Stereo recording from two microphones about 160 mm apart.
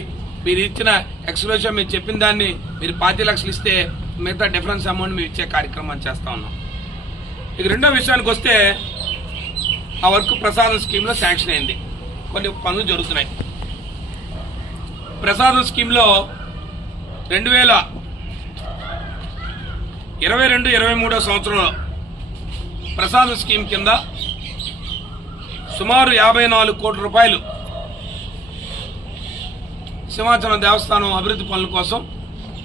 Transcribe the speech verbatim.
మీరు ఇచ్చిన ఎక్స్క్లూషన్ మీరు చెప్పిన దాన్ని మీరు పాతి లక్షలు ఇస్తే మిగతా డిఫరెన్స్ అమౌంట్ మేము ఇచ్చే కార్యక్రమం చేస్తా ఉన్నాం. ఇక రెండో విషయానికి వస్తే ఆ వర్క్ ప్రసాదం స్కీమ్లో శాంక్షన్ అయింది, కొన్ని పనులు జరుగుతున్నాయి. ప్రసాదం స్కీమ్లో రెండు వేల ఇరవై రెండు ఇరవై మూడో సంవత్సరంలో ప్రసాదం స్కీమ్ కింద సుమారు యాభై నాలుగు కోట్ల రూపాయలు సింహాచలం దేవస్థానం అభివృద్ధి పనుల కోసం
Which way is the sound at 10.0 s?
15° right (ahead or behind).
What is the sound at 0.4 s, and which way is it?
A man's voice, 10° left (ahead or behind).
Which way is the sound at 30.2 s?
10° left (ahead or behind).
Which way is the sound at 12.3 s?
15° left (ahead or behind).